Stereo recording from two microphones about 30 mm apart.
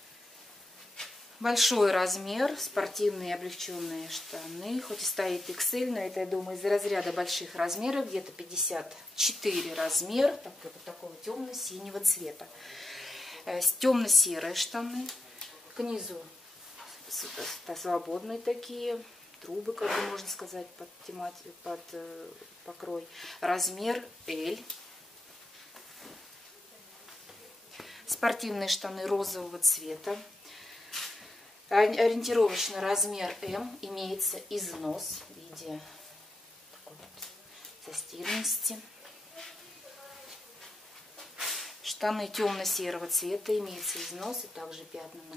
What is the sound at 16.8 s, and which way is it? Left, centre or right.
Speech, centre.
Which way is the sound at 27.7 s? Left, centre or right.
Centre.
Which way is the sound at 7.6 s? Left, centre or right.
Centre.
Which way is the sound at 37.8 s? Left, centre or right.
Centre.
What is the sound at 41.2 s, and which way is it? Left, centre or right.
Speech, centre.